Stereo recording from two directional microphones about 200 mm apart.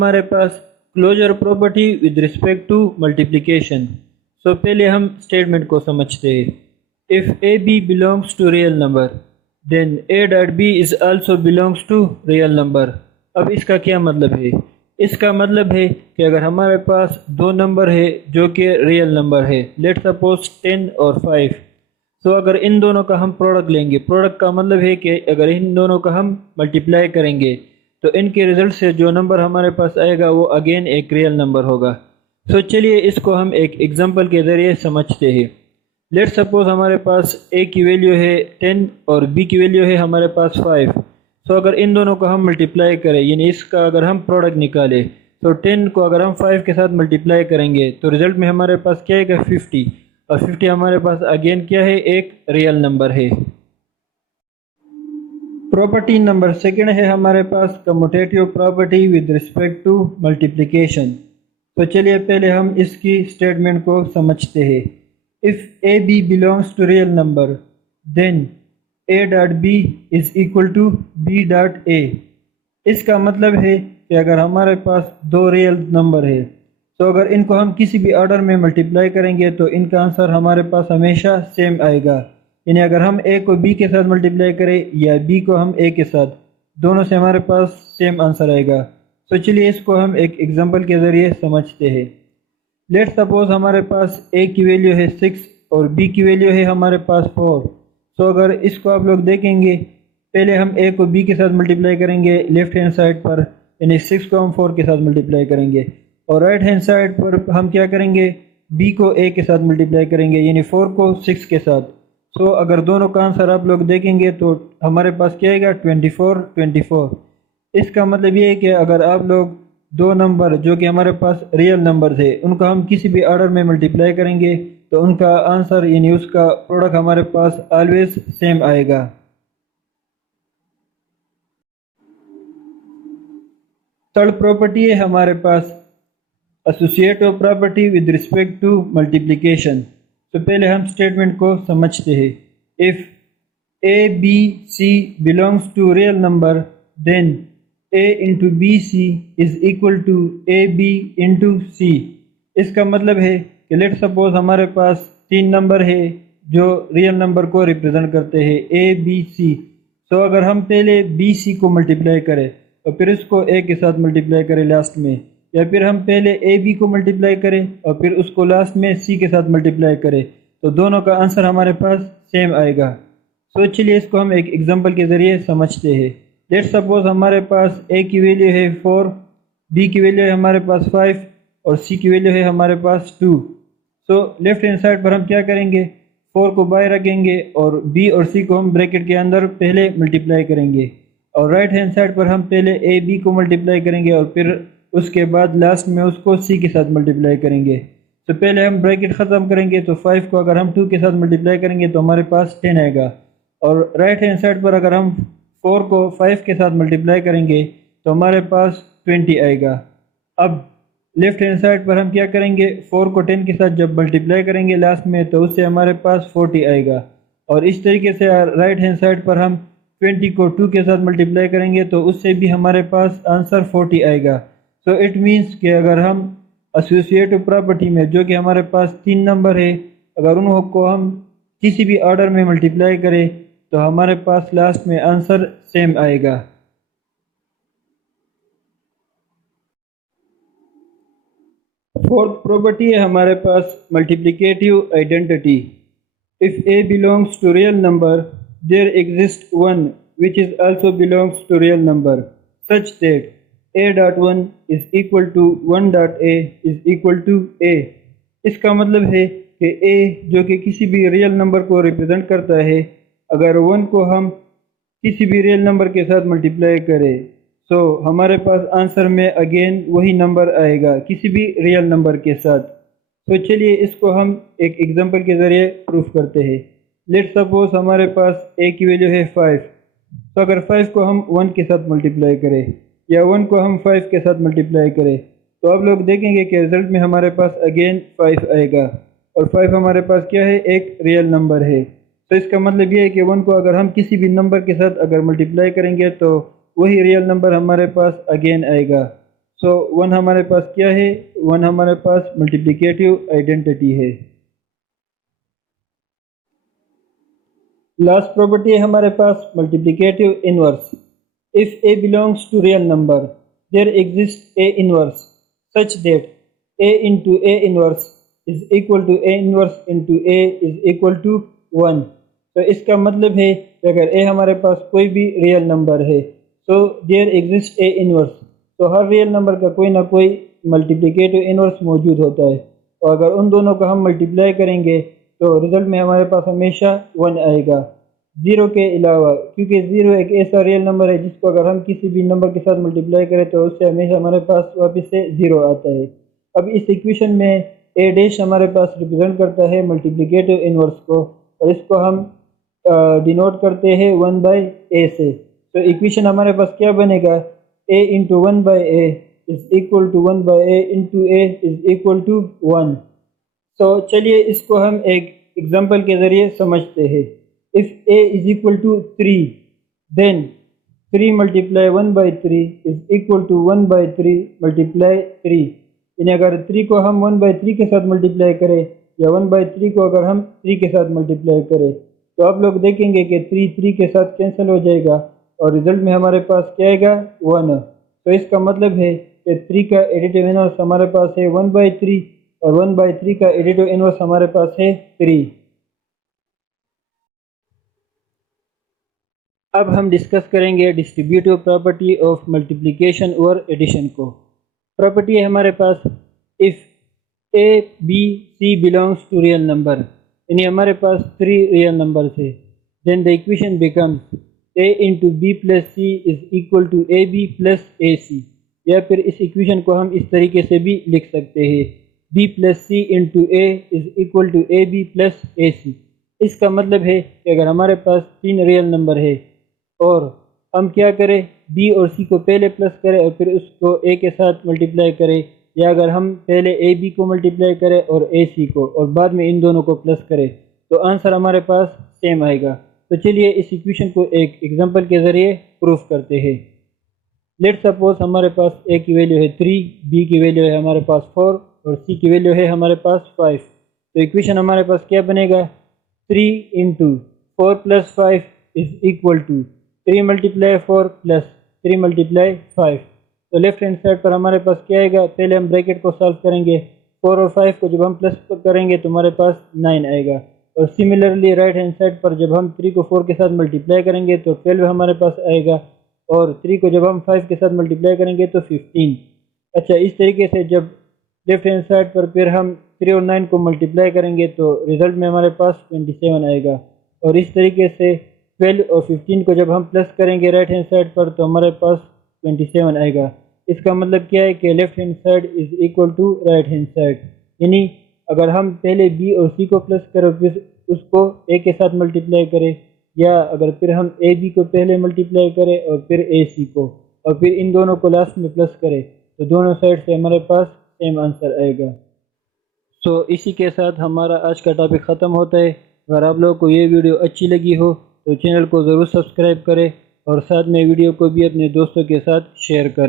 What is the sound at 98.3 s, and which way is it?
A man's voice, 55° right (ahead or behind).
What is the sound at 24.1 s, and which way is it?
Speech, 55° right (ahead or behind).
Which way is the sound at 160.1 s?
50° right (ahead or behind).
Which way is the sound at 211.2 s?
50° right (ahead or behind).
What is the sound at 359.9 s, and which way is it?
Speech, 5° right (ahead or behind).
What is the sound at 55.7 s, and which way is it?
Speech, 50° right (ahead or behind).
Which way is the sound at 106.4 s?
55° right (ahead or behind).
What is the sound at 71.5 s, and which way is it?
A man's voice, 55° right (ahead or behind).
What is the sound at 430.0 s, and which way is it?
Speech, 10° right (ahead or behind).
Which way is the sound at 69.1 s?
55° right (ahead or behind).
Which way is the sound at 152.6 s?
45° right (ahead or behind).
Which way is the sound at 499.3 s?
25° right (ahead or behind).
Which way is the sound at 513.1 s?
45° right (ahead or behind).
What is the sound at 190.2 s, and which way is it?
A man's voice, 50° right (ahead or behind).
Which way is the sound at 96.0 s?
55° right (ahead or behind).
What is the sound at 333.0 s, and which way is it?
A man's voice, 35° right (ahead or behind).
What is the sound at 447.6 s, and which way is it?
Speech, 30° right (ahead or behind).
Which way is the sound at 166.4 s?
45° right (ahead or behind).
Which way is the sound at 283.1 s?
50° right (ahead or behind).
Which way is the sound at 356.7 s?
35° right (ahead or behind).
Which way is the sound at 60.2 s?
55° right (ahead or behind).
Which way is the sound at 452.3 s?
35° right (ahead or behind).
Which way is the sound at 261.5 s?
50° right (ahead or behind).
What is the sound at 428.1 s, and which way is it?
Speech, 30° right (ahead or behind).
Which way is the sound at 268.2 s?
50° right (ahead or behind).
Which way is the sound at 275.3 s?
50° right (ahead or behind).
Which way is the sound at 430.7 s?
35° right (ahead or behind).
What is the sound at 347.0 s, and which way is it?
A man's voice, 35° right (ahead or behind).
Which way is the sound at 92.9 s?
50° right (ahead or behind).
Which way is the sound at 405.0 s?
35° right (ahead or behind).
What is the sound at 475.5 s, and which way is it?
Speech, 30° right (ahead or behind).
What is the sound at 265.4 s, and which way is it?
A man's voice, 50° right (ahead or behind).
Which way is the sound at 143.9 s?
50° right (ahead or behind).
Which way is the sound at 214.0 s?
50° right (ahead or behind).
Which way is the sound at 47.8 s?
55° right (ahead or behind).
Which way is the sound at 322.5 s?
35° right (ahead or behind).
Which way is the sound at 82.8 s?
55° right (ahead or behind).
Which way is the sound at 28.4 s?
55° right (ahead or behind).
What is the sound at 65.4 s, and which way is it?
Speech, 55° right (ahead or behind).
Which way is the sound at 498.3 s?
25° right (ahead or behind).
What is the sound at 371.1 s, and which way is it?
Speech, 35° right (ahead or behind).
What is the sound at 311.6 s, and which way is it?
Speech, 40° right (ahead or behind).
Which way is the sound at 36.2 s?
55° right (ahead or behind).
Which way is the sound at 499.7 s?
30° right (ahead or behind).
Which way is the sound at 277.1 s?
50° right (ahead or behind).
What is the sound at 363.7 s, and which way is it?
Speech, 30° right (ahead or behind).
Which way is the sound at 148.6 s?
50° right (ahead or behind).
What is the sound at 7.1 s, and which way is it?
Speech, 55° right (ahead or behind).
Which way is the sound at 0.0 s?
55° right (ahead or behind).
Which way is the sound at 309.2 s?
35° right (ahead or behind).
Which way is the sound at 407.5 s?
35° right (ahead or behind).